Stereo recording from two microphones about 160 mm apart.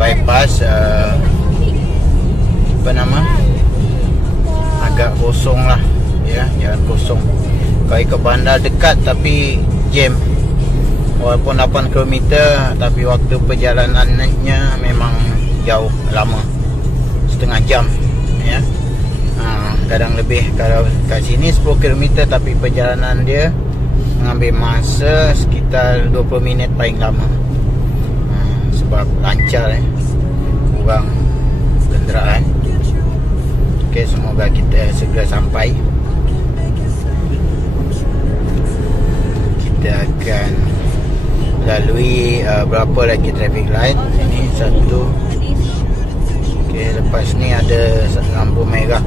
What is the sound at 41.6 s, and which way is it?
Speech, 15° right (ahead or behind).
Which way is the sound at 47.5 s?
10° right (ahead or behind).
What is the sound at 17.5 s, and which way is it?
Vehicle, 5° right (ahead or behind).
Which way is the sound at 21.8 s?
10° right (ahead or behind).